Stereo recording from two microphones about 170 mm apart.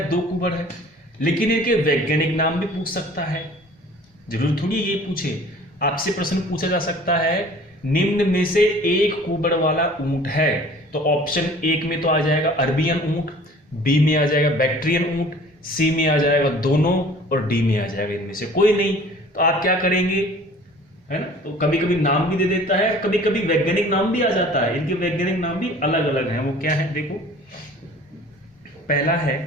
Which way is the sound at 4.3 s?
55° left (ahead or behind).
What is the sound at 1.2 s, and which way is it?
A man's voice, 60° left (ahead or behind).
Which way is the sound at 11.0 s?
60° left (ahead or behind).